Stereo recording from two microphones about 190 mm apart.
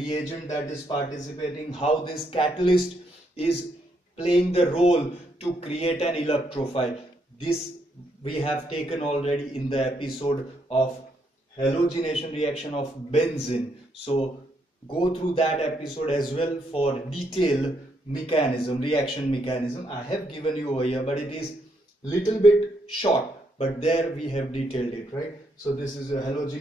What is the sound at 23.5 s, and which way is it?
Speech, 35° left (ahead or behind).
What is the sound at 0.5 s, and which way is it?
A man's voice, 40° left (ahead or behind).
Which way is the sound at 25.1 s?
15° left (ahead or behind).